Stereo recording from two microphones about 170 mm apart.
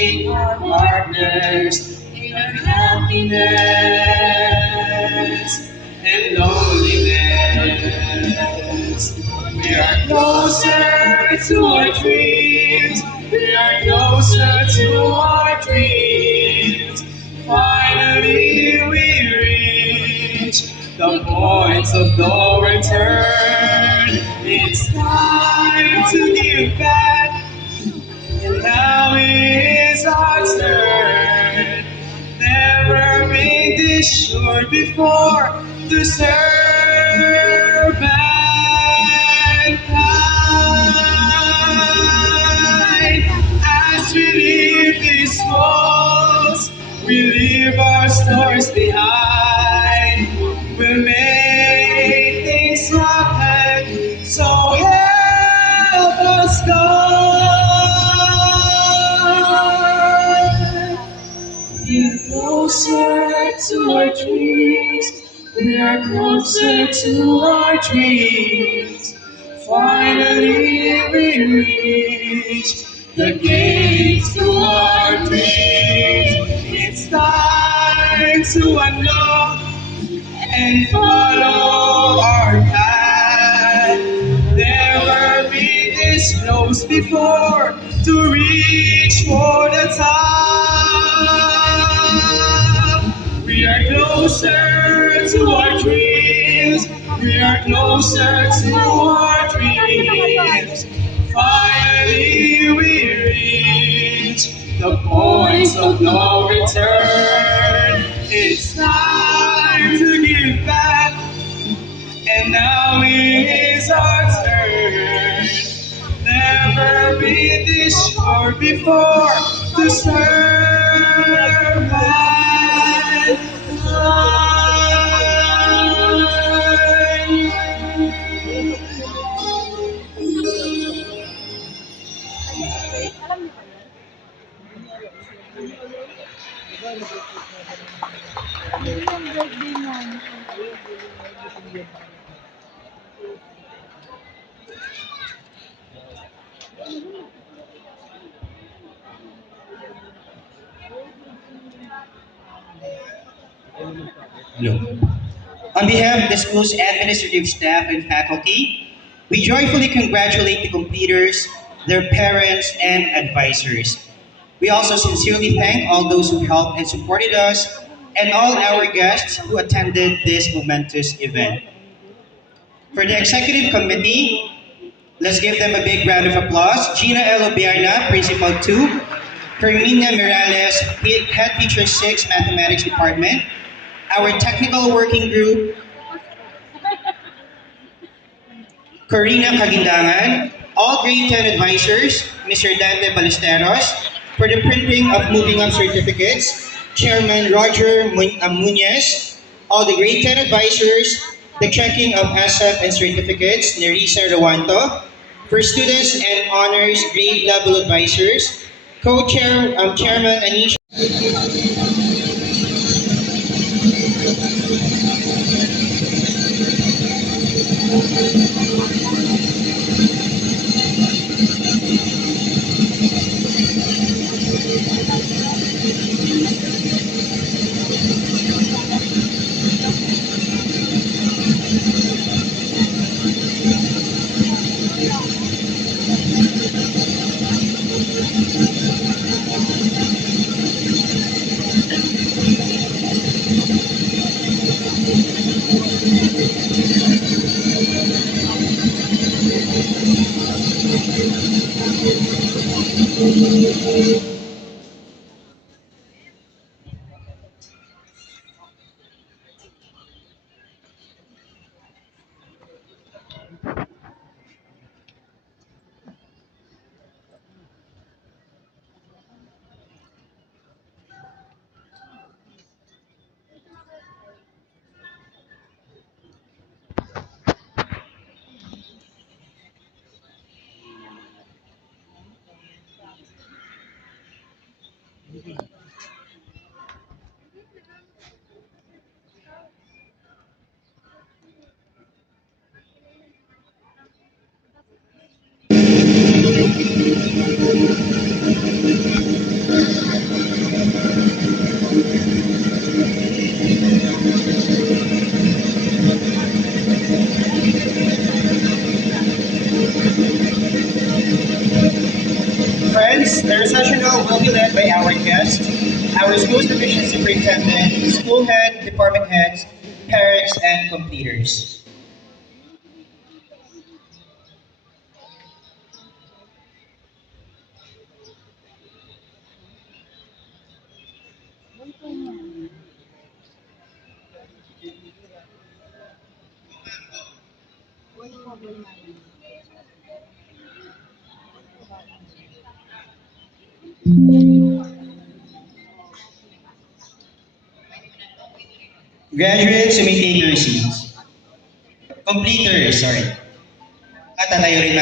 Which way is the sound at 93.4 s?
45° right (ahead or behind).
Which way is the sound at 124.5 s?
45° right (ahead or behind).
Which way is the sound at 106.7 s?
50° right (ahead or behind).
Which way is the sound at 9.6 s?
50° right (ahead or behind).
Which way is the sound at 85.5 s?
50° right (ahead or behind).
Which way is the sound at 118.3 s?
50° right (ahead or behind).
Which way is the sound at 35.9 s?
50° right (ahead or behind).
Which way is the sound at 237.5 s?
40° right (ahead or behind).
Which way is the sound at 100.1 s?
50° right (ahead or behind).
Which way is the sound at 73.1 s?
50° right (ahead or behind).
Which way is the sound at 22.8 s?
50° right (ahead or behind).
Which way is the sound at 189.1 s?
55° right (ahead or behind).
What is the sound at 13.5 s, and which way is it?
Male singing, 50° right (ahead or behind).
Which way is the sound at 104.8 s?
50° right (ahead or behind).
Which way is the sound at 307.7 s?
45° right (ahead or behind).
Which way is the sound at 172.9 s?
50° right (ahead or behind).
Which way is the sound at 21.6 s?
50° right (ahead or behind).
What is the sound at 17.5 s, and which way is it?
Music, 50° right (ahead or behind).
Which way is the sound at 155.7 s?
55° right (ahead or behind).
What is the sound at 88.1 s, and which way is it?
Music, 50° right (ahead or behind).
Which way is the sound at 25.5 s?
55° right (ahead or behind).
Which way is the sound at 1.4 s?
50° right (ahead or behind).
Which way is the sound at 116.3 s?
50° right (ahead or behind).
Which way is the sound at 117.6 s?
50° right (ahead or behind).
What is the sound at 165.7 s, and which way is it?
Speech, 55° right (ahead or behind).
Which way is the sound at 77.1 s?
50° right (ahead or behind).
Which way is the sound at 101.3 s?
50° right (ahead or behind).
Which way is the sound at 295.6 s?
45° right (ahead or behind).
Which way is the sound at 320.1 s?
50° right (ahead or behind).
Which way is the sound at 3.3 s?
55° right (ahead or behind).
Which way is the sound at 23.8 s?
50° right (ahead or behind).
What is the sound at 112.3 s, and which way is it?
Music, 50° right (ahead or behind).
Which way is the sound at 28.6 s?
50° right (ahead or behind).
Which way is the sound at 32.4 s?
55° right (ahead or behind).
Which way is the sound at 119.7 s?
50° right (ahead or behind).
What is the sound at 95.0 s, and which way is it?
Music, 50° right (ahead or behind).